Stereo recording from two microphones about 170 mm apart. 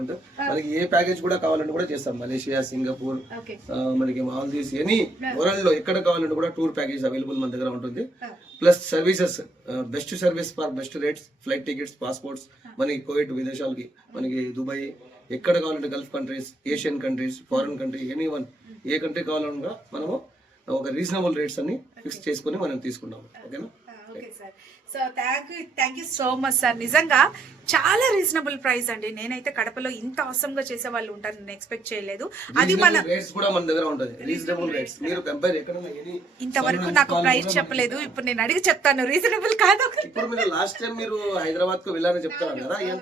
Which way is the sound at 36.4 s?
5° left (ahead or behind).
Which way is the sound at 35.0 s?
20° left (ahead or behind).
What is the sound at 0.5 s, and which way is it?
Speech, 15° right (ahead or behind).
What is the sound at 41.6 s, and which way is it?
A woman's voice, 20° left (ahead or behind).